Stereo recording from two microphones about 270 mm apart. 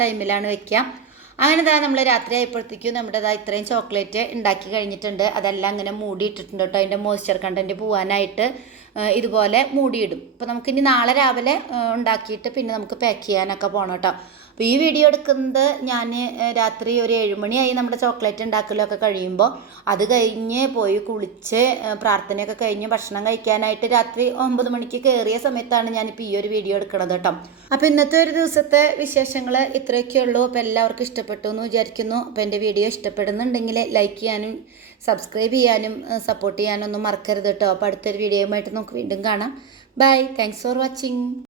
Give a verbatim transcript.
ടൈമിലാണ് വെക്കുക. അങ്ങനെ ഇതാ നമ്മൾ രാത്രി ആയപ്പോഴത്തേക്കും നമ്മുടെ ഇതാ ഇത്രയും ചോക്ലേറ്റ് ഉണ്ടാക്കി കഴിഞ്ഞിട്ടുണ്ട്. അതെല്ലാം അങ്ങനെ മൂടിയിട്ടിട്ടുണ്ട് കേട്ടോ. അതിൻ്റെ മോയ്സ്ചർ കണ്ടൻറ്റ് പോകാനായിട്ട് ഇതുപോലെ മൂടിയിടും. അപ്പോൾ നമുക്കിനി നാളെ രാവിലെ ഉണ്ടാക്കിയിട്ട് പിന്നെ നമുക്ക് പാക്ക് ചെയ്യാനൊക്കെ പോകണം കേട്ടോ. അപ്പോൾ ഈ വീഡിയോ എടുക്കുന്നത് ഞാൻ രാത്രി ഒരു ഏഴുമണിയായി നമ്മുടെ ചോക്ലേറ്റ് ഉണ്ടാക്കലൊക്കെ കഴിയുമ്പോൾ. അത് കഴിഞ്ഞ് പോയി കുളിച്ച് പ്രാർത്ഥനയൊക്കെ കഴിഞ്ഞ് ഭക്ഷണം കഴിക്കാനായിട്ട് രാത്രി ഒമ്പത് മണിക്ക് കയറിയ സമയത്താണ് ഞാനിപ്പോൾ ഈ ഒരു വീഡിയോ എടുക്കുന്നത് കേട്ടോ. അപ്പോൾ ഇന്നത്തെ ഒരു ദിവസത്തെ വിശേഷങ്ങൾ ഇത്രയൊക്കെ ഉള്ളൂ. അപ്പോൾ എല്ലാവർക്കും ഇഷ്ടപ്പെട്ടു എന്ന് വിചാരിക്കുന്നു. അപ്പോൾ എൻ്റെ വീഡിയോ ഇഷ്ടപ്പെടുന്നുണ്ടെങ്കിൽ ലൈക്ക് ചെയ്യാനും സബ്സ്ക്രൈബ് ചെയ്യാനും സപ്പോർട്ട് ചെയ്യാനൊന്നും മറക്കരുത് കേട്ടോ. അപ്പോൾ അടുത്തൊരു വീഡിയോയുമായിട്ട് നമുക്ക് വീണ്ടും കാണാം. ബൈ. Thanks for watching.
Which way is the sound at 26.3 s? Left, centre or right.
Right.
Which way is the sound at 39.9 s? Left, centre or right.
Centre.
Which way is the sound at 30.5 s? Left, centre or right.
Centre.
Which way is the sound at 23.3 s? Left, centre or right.
Centre.